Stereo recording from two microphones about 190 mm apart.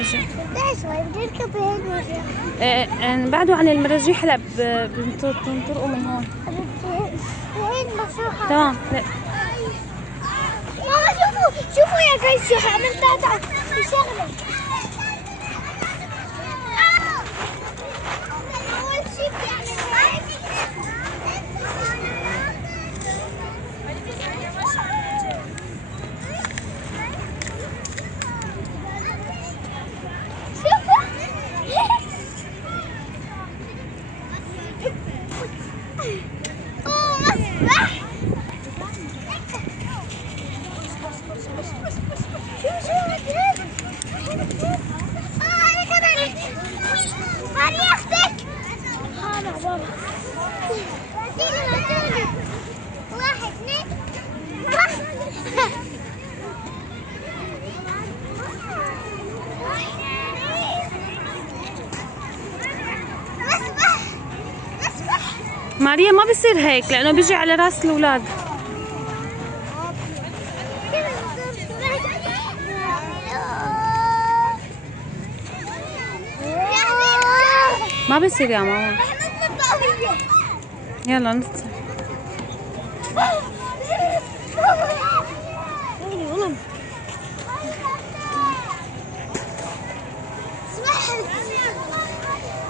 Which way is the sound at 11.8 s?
5° left (ahead or behind).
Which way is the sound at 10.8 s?
10° right (ahead or behind).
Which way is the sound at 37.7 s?
Centre (ahead or behind).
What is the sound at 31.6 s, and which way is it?
Children playing, 10° left (ahead or behind).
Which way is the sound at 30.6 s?
10° left (ahead or behind).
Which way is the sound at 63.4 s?
15° left (ahead or behind).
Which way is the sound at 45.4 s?
30° left (ahead or behind).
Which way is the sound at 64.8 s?
15° left (ahead or behind).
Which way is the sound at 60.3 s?
70° left (ahead or behind).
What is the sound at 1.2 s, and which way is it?
Speech, 35° right (ahead or behind).